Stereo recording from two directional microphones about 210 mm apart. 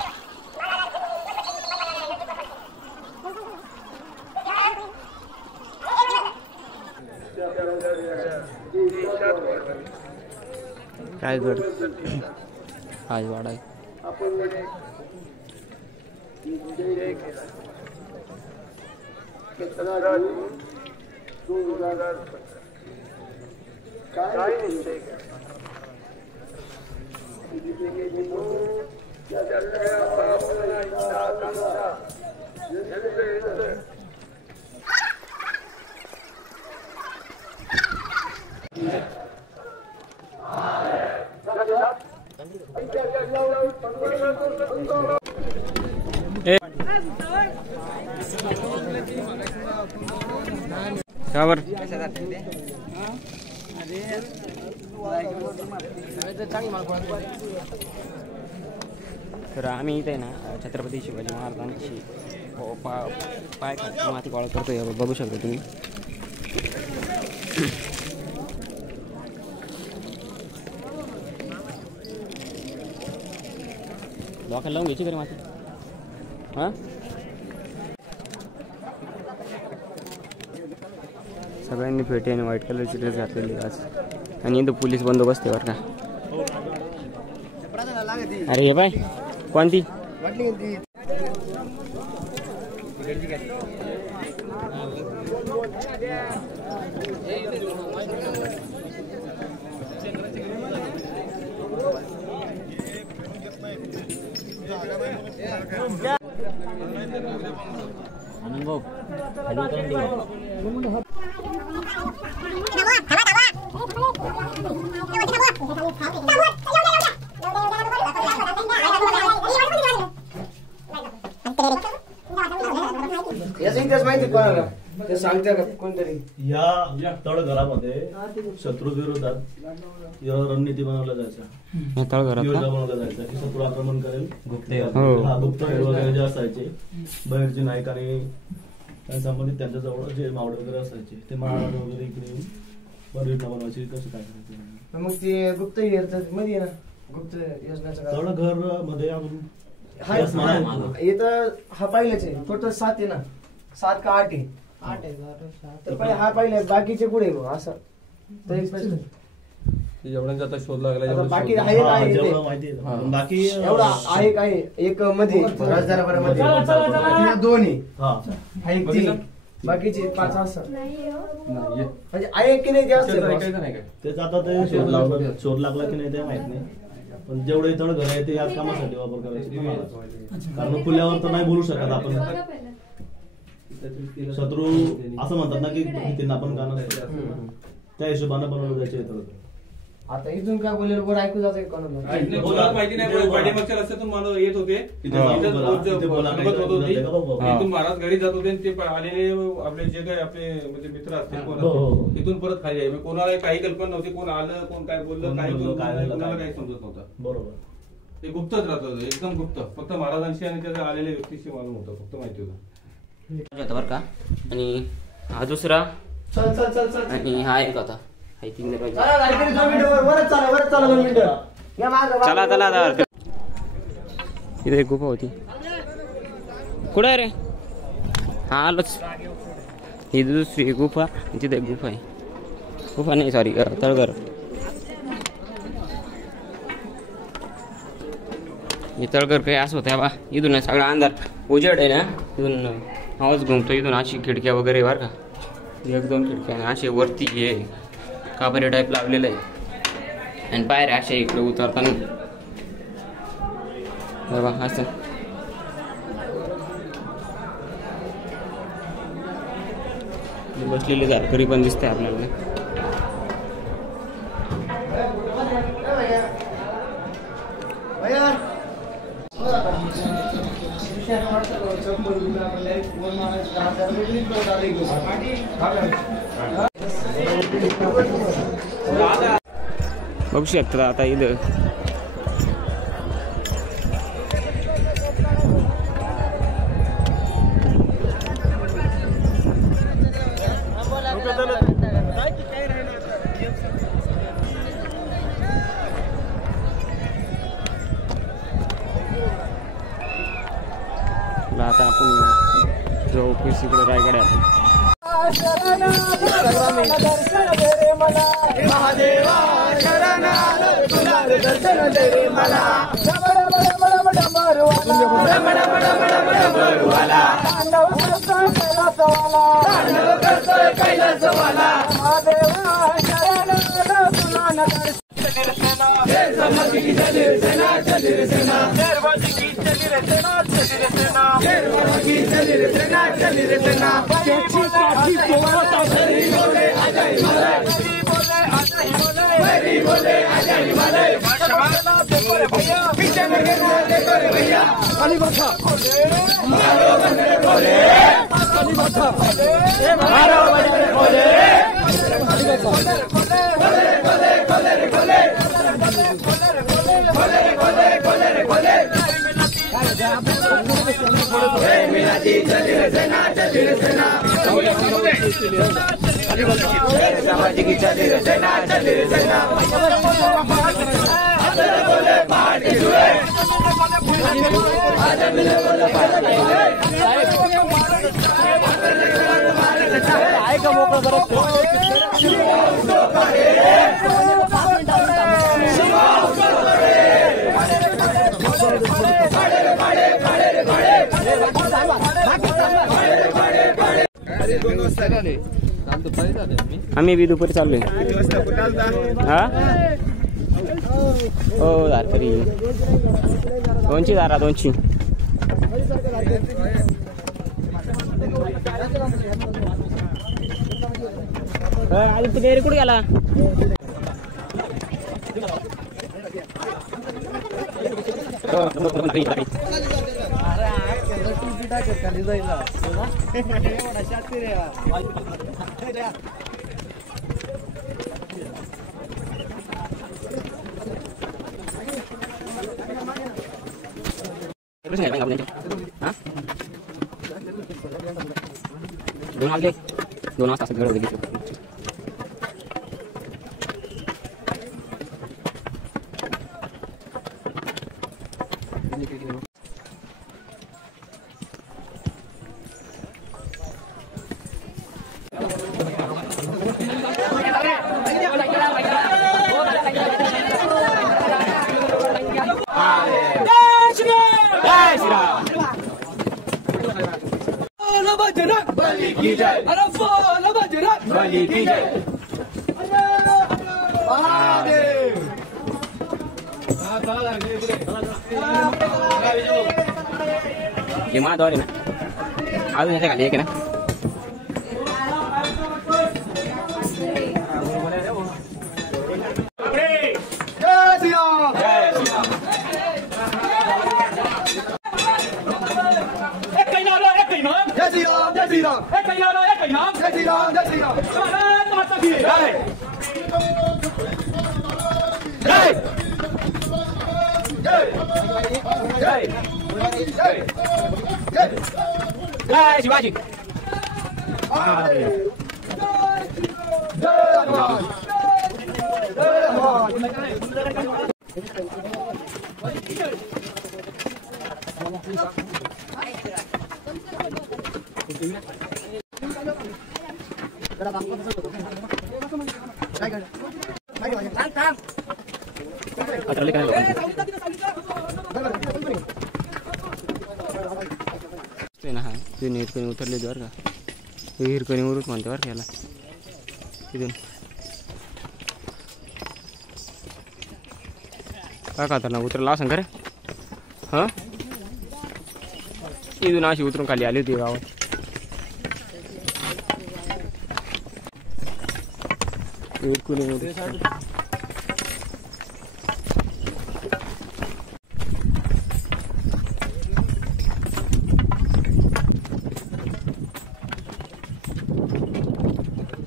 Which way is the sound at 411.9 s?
30° right (ahead or behind).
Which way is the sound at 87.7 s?
40° left (ahead or behind).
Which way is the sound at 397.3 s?
20° left (ahead or behind).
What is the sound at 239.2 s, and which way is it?
Speech, 5° left (ahead or behind).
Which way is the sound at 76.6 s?
20° left (ahead or behind).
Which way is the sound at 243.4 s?
5° left (ahead or behind).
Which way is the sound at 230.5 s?
15° left (ahead or behind).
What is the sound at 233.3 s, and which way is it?
Speech, 15° left (ahead or behind).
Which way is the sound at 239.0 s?
15° left (ahead or behind).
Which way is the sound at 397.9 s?
60° left (ahead or behind).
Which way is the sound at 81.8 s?
10° left (ahead or behind).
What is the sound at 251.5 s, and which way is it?
Speech, 20° left (ahead or behind).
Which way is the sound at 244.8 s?
15° left (ahead or behind).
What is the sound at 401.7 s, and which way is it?
Speech, 25° right (ahead or behind).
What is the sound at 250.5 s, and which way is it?
Speech, 5° left (ahead or behind).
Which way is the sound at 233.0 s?
25° left (ahead or behind).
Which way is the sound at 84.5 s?
5° left (ahead or behind).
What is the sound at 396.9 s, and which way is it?
Speech, centre (ahead or behind).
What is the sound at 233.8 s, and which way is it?
Speech, 25° left (ahead or behind).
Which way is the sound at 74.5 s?
25° left (ahead or behind).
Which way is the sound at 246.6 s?
10° left (ahead or behind).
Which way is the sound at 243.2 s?
45° left (ahead or behind).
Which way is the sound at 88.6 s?
30° left (ahead or behind).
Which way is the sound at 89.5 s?
10° right (ahead or behind).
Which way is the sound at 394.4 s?
50° left (ahead or behind).